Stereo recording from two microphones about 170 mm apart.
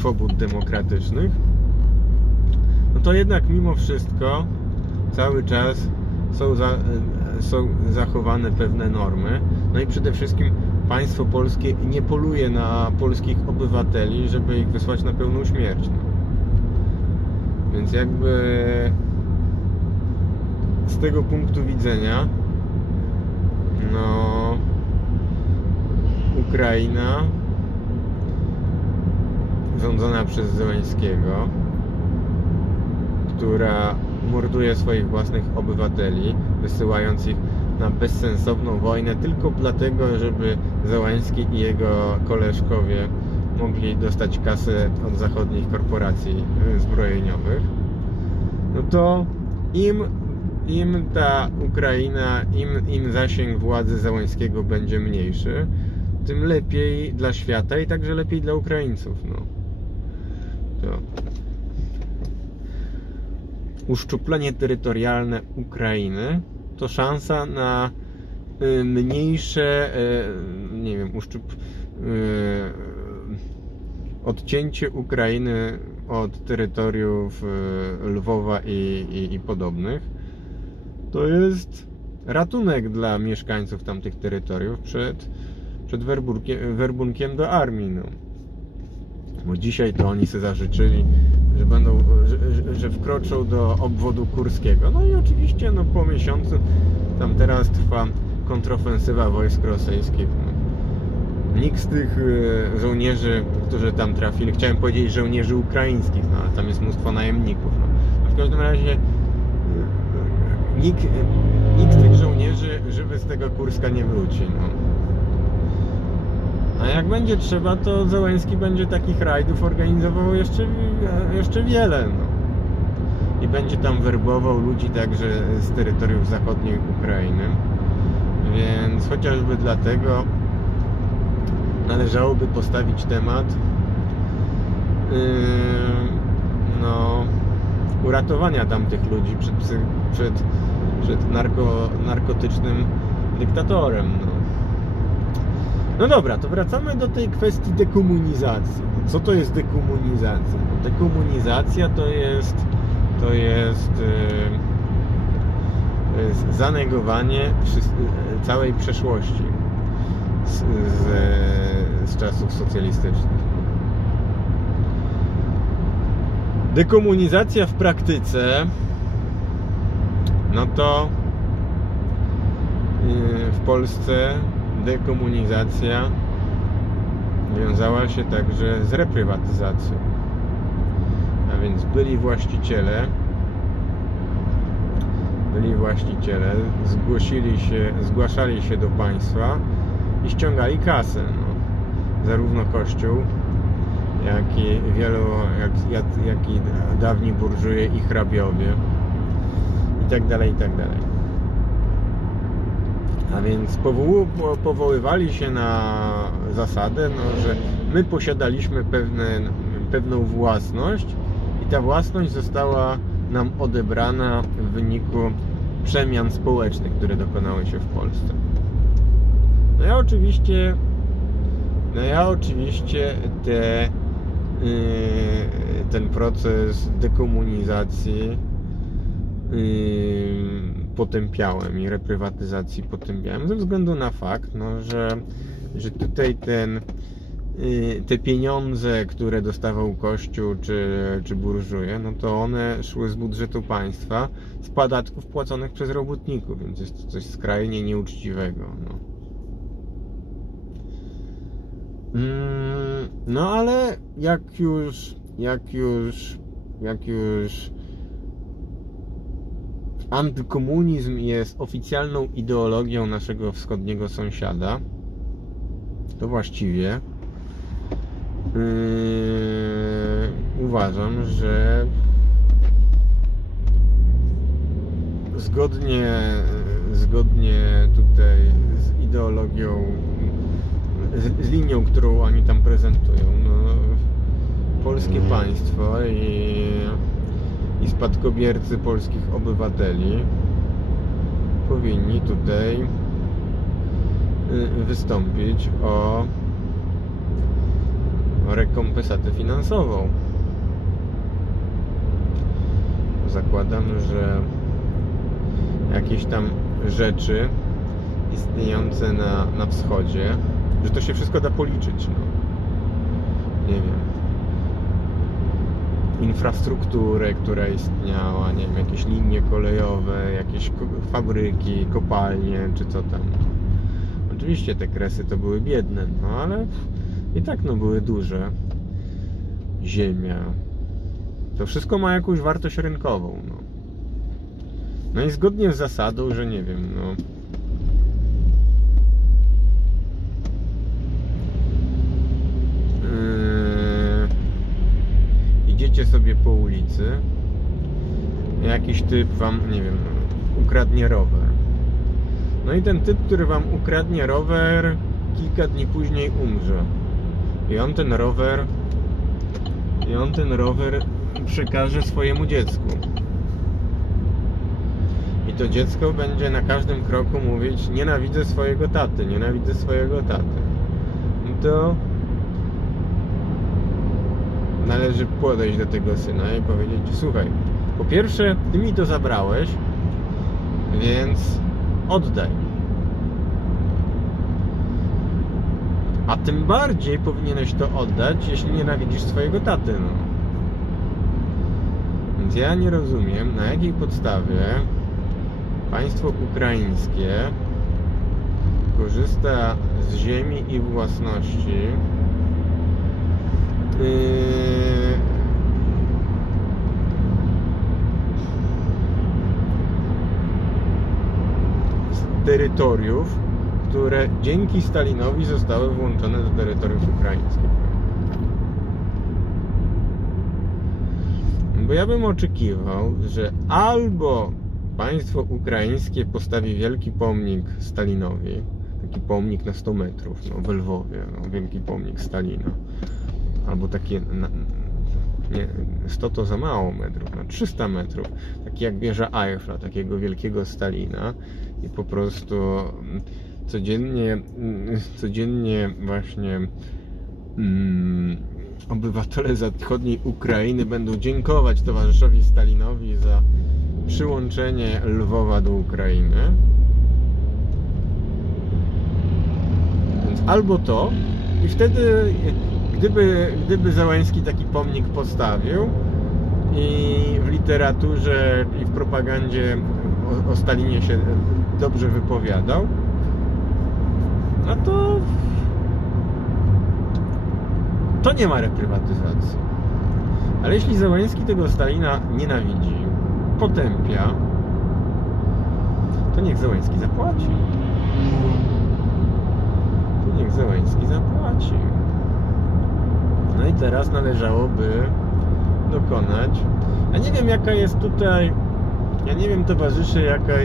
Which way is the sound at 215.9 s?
10° right (ahead or behind).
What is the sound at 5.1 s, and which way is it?
Speech, 10° right (ahead or behind).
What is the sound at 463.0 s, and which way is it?
Speech, 10° right (ahead or behind).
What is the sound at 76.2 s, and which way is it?
Speech, 10° right (ahead or behind).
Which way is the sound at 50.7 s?
10° right (ahead or behind).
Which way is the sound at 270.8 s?
10° right (ahead or behind).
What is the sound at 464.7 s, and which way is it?
Speech, 10° right (ahead or behind).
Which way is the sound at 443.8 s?
5° right (ahead or behind).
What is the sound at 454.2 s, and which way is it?
Speech, 10° right (ahead or behind).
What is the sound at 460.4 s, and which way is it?
Speech, 15° right (ahead or behind).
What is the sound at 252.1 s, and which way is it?
Speech, 20° right (ahead or behind).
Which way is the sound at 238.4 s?
10° right (ahead or behind).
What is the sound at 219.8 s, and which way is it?
Speech, 10° right (ahead or behind).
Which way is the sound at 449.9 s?
5° right (ahead or behind).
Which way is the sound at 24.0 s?
10° right (ahead or behind).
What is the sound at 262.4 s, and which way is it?
Speech, 10° right (ahead or behind).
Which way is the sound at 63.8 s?
10° right (ahead or behind).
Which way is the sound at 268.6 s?
10° right (ahead or behind).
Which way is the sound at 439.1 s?
10° right (ahead or behind).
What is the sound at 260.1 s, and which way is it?
Speech, 15° right (ahead or behind).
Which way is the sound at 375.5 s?
10° right (ahead or behind).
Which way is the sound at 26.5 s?
10° right (ahead or behind).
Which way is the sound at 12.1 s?
15° right (ahead or behind).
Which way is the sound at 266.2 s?
10° right (ahead or behind).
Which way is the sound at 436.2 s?
10° right (ahead or behind).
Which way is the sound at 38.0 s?
15° right (ahead or behind).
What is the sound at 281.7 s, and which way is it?
Speech, 10° right (ahead or behind).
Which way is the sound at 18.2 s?
15° right (ahead or behind).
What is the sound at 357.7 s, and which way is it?
Speech, 10° right (ahead or behind).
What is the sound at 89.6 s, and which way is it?
Speech, 10° right (ahead or behind).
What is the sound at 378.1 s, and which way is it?
Speech, 10° right (ahead or behind).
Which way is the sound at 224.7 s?
10° right (ahead or behind).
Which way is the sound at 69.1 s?
10° right (ahead or behind).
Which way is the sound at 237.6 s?
10° right (ahead or behind).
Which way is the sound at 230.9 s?
10° right (ahead or behind).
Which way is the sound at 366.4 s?
10° right (ahead or behind).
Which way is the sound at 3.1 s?
10° right (ahead or behind).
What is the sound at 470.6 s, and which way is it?
Speech, 15° right (ahead or behind).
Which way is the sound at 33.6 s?
10° right (ahead or behind).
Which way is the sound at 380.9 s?
10° right (ahead or behind).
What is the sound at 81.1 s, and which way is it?
Speech, 5° right (ahead or behind).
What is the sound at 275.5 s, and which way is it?
Speech, 10° right (ahead or behind).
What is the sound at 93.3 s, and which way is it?
Speech, 10° right (ahead or behind).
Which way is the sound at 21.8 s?
10° right (ahead or behind).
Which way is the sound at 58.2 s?
10° right (ahead or behind).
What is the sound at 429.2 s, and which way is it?
Speech, 10° right (ahead or behind).